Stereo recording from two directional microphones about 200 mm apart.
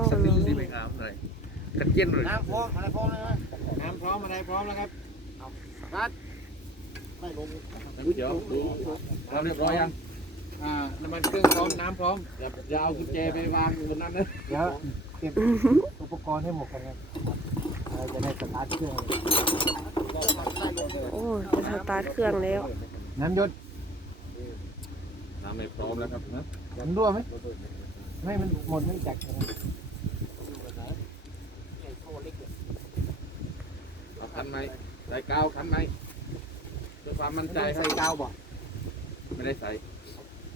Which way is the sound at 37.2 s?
55° left (ahead or behind).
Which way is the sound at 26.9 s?
20° right (ahead or behind).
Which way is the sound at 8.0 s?
60° left (ahead or behind).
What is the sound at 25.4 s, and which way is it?
Speech, 55° left (ahead or behind).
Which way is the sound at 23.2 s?
15° right (ahead or behind).